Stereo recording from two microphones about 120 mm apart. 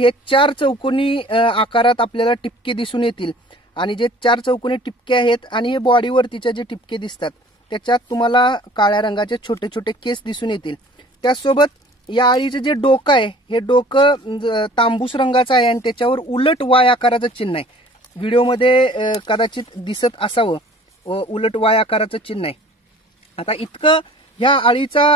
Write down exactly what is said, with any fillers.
एक चार चौकोनी आकारात आपल्याला टिपके दिसून येतील आणि जे चार चौकोनी टिपके आहेत आणि हे बॉडीवरतीचे जे टिपके दिसतात त्याच्यात तुम्हाला काळ्या रंगाचे छोटे छोटे केस दिसून येतील। त्यासोबत या आळीचे जे डोकं आहे हे डोकं तांबूस रंगाचं आहे आणि त्याच्यावर उलट वाय आकाराचं चिन्ह आहे। व्हिडिओमध्ये कदाचित दिसत असावं उलट वाय आकाराचं चिन्ह आहे। आता इतकं ह्या आळीचा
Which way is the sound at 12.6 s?
45° left (ahead or behind).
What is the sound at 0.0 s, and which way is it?
Speech, 45° left (ahead or behind).